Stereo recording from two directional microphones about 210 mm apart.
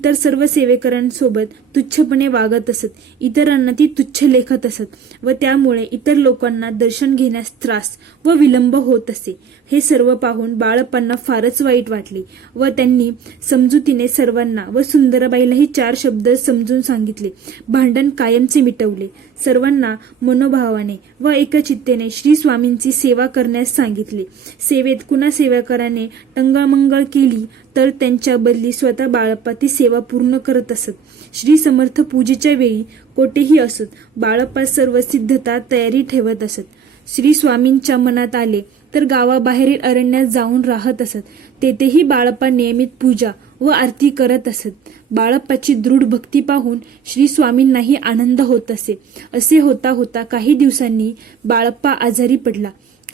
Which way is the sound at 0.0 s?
55° right (ahead or behind).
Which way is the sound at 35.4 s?
50° right (ahead or behind).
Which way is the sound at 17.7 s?
50° right (ahead or behind).